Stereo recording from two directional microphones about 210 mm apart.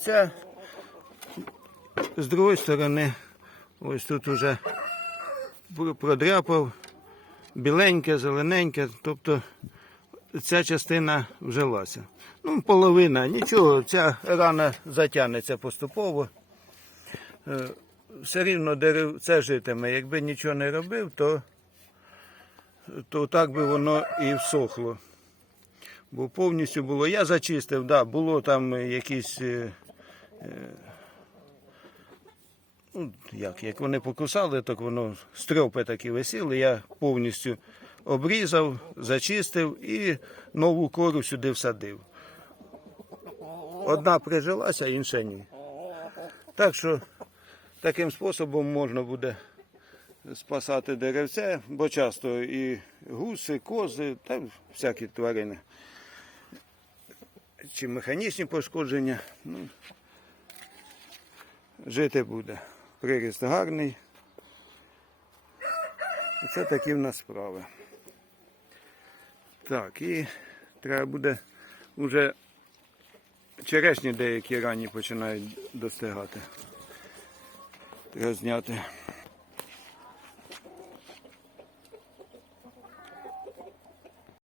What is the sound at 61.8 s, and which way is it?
Speech, 5° right (ahead or behind).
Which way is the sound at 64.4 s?
20° right (ahead or behind).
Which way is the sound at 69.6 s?
5° right (ahead or behind).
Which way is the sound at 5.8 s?
5° right (ahead or behind).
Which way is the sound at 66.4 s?
15° right (ahead or behind).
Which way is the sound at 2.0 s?
Centre (ahead or behind).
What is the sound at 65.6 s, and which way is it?
Chicken, 65° right (ahead or behind).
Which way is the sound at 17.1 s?
5° right (ahead or behind).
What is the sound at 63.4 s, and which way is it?
Speech, 10° right (ahead or behind).